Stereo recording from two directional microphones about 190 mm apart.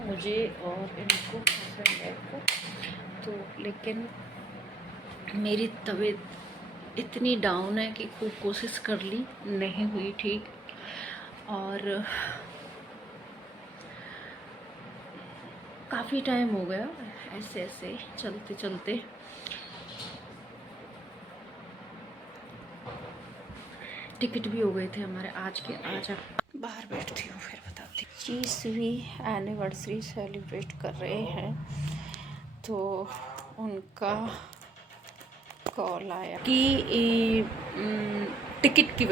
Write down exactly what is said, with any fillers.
मुझे और इनको हस्बैंड को। तो लेकिन मेरी तबीयत इतनी डाउन है कि कोई कोशिश कर ली, नहीं हुई ठीक। और काफ़ी टाइम हो गया ऐसे ऐसे चलते चलते। टिकट भी हो गए थे हमारे आज के। आज बाहर बैठती हूँ फिर बताती हूँ। पच्चीसवीं एनिवर्सरी सेलिब्रेट कर रहे हैं, तो उनका कॉल आया कि टिकट की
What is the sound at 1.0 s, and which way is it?
Finger snapping, 60° left (ahead or behind).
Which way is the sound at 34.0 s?
5° right (ahead or behind).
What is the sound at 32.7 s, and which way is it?
Music, 25° right (ahead or behind).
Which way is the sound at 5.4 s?
5° left (ahead or behind).